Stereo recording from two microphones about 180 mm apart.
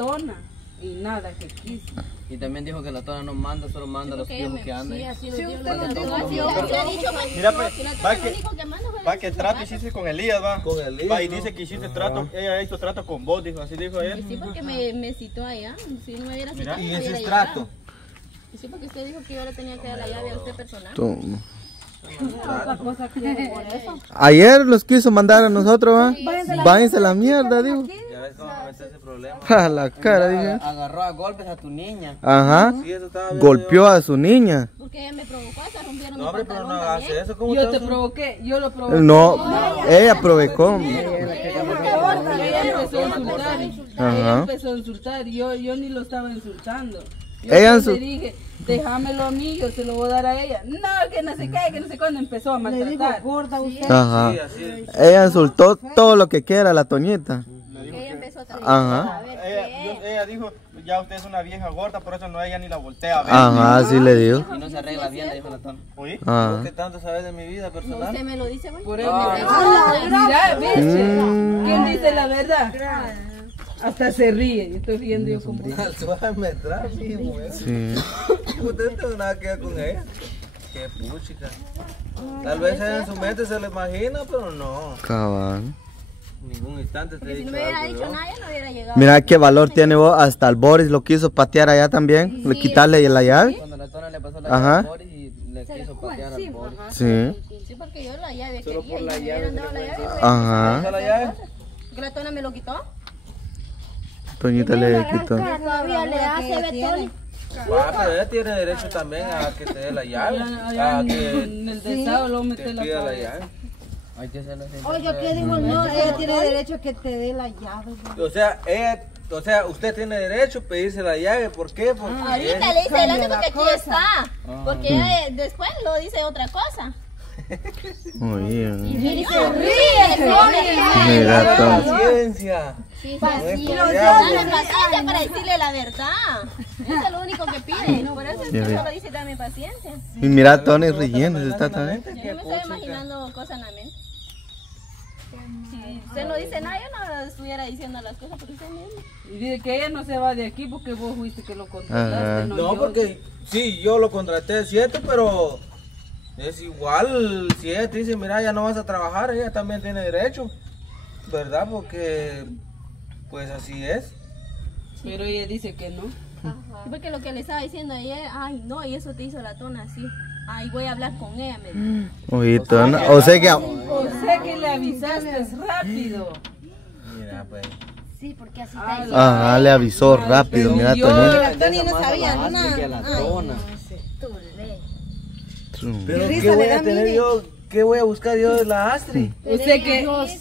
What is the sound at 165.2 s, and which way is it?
A woman's voice, 35° right (ahead or behind).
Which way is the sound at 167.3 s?
35° left (ahead or behind).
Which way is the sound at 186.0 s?
45° left (ahead or behind).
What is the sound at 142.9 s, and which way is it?
Speech, 15° left (ahead or behind).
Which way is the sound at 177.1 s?
10° left (ahead or behind).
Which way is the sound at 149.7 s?
15° right (ahead or behind).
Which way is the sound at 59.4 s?
25° right (ahead or behind).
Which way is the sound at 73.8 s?
60° right (ahead or behind).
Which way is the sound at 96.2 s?
15° right (ahead or behind).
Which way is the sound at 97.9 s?
25° left (ahead or behind).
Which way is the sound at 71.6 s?
40° right (ahead or behind).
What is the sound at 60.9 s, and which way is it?
A man's voice, centre (ahead or behind).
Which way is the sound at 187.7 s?
10° left (ahead or behind).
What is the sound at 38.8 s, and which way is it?
A man's voice, 15° right (ahead or behind).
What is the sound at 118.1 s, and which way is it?
Speech, 5° right (ahead or behind).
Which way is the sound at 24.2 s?
15° right (ahead or behind).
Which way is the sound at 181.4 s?
40° left (ahead or behind).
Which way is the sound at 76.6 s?
15° right (ahead or behind).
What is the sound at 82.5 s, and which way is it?
Speech, 5° right (ahead or behind).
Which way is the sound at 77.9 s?
20° right (ahead or behind).